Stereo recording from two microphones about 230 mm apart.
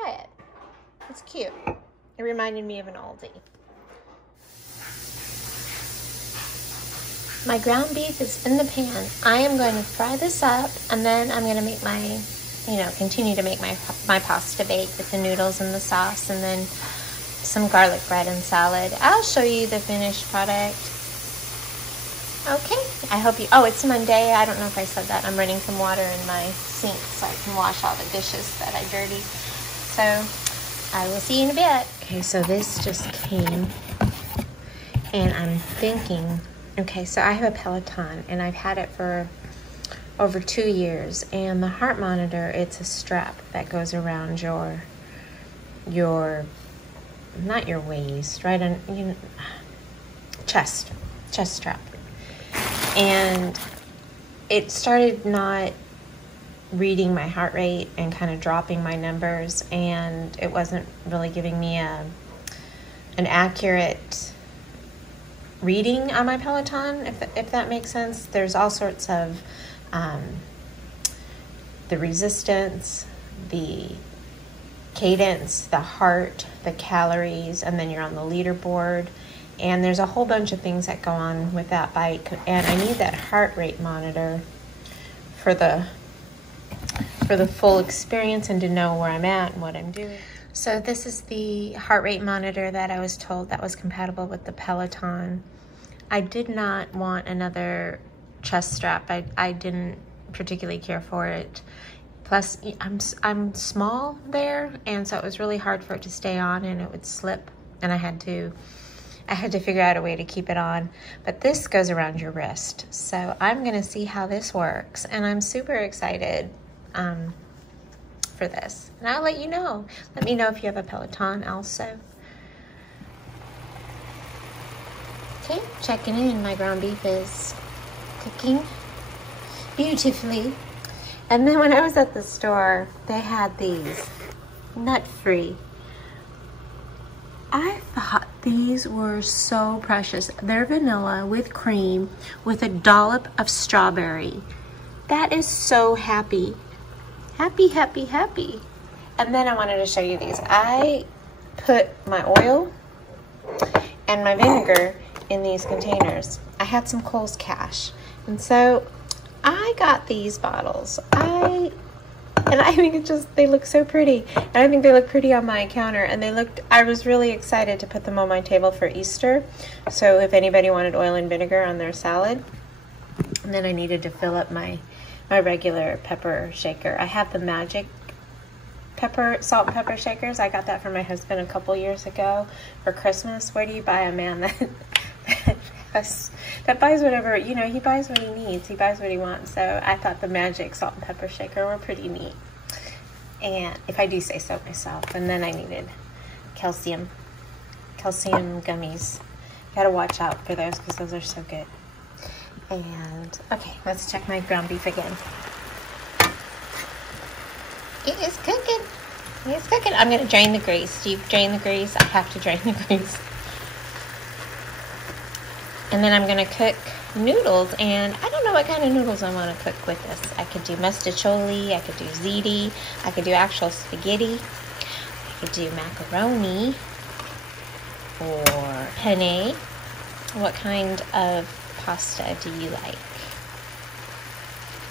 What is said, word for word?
Try it. It's cute. It reminded me of an Aldi. My ground beef is in the pan. I am going to fry this up, and then I'm going to make my, you know, continue to make my, my pasta bake with the noodles and the sauce, and then some garlic bread and salad. I'll show you the finished product. Okay, I hope you, oh, it's Monday. I don't know if I said that. I'm running some water in my sink so I can wash all the dishes that I dirty. So I will see you in a bit. Okay, so this just came, and I'm thinking, okay, so I have a Peloton, and I've had it for over two years, and the heart monitor, it's a strap that goes around your, your, not your waist, right on, you know, chest, chest strap. And it started not reading my heart rate and kind of dropping my numbers, and it wasn't really giving me a, an accurate reading on my Peloton, if, if that makes sense. There's all sorts of um, the resistance, the cadence, the heart, the calories, and then you're on the leaderboard. And there's a whole bunch of things that go on with that bike. And I need that heart rate monitor for the for the full experience and to know where I'm at and what I'm doing. So this is the heart rate monitor that I was told that was compatible with the Peloton. I did not want another chest strap. I, I didn't particularly care for it. Plus, I'm, I'm small there, and so it was really hard for it to stay on, and it would slip, and I had to I had to figure out a way to keep it on. But this goes around your wrist, so I'm gonna see how this works, and I'm super excited um, for this. And I'll let you know. Let me know if you have a Peloton also. Okay, checking in. My ground beef is cooking beautifully. And then when I was at the store, they had these nut-free. I thought these were so precious. They're vanilla with cream with a dollop of strawberry. That is so happy. Happy, happy, happy. And then I wanted to show you these. I put my oil and my vinegar in these containers. I had some Kohl's Cash, and so I got these bottles. I and I think it just they look so pretty, and I think they look pretty on my counter. And they looked. I was really excited to put them on my table for Easter. So if anybody wanted oil and vinegar on their salad, and then I needed to fill up my my regular pepper shaker. I have the Magic pepper salt and pepper shakers. I got that for my husband a couple years ago for Christmas. Where do you buy a man that? that buys whatever, you know, he buys what he needs, he buys what he wants. So I thought the Magic salt and pepper shaker were pretty neat, and if I do say so myself. And then I needed calcium calcium gummies. Gotta watch out for those because those are so good. And okay, let's check my ground beef again. It is cooking. It's cooking. I'm gonna drain the grease. Do you drain the grease? I have to drain the grease. And then I'm gonna cook noodles, and I don't know what kind of noodles I wanna cook with this. I could do mustacholi, I could do ziti, I could do actual spaghetti, I could do macaroni, or penne. What kind of pasta do you like?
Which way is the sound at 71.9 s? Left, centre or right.
Centre.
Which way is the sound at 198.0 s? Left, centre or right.
Centre.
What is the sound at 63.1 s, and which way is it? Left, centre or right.
A woman's voice, centre.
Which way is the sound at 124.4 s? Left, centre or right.
Centre.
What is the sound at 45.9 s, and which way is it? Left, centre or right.
A woman's voice, centre.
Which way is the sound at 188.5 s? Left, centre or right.
Centre.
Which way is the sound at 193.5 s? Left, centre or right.
Centre.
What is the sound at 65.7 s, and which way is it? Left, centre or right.
A woman's voice, centre.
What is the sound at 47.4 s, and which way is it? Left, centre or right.
A woman's voice, centre.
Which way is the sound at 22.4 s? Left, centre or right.
Centre.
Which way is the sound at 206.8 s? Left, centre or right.
Centre.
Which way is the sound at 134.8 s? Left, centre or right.
Centre.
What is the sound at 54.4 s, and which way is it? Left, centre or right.
A woman's voice, centre.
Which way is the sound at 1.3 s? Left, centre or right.
Centre.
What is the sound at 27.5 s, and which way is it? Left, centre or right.
A woman's voice, centre.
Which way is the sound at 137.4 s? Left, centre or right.
Centre.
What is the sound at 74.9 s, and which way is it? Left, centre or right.
A woman's voice, centre.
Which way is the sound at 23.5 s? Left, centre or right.
Centre.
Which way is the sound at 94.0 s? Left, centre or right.
Centre.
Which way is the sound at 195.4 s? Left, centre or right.
Centre.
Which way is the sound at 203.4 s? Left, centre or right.
Centre.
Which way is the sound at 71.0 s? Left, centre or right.
Centre.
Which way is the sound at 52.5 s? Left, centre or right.
Centre.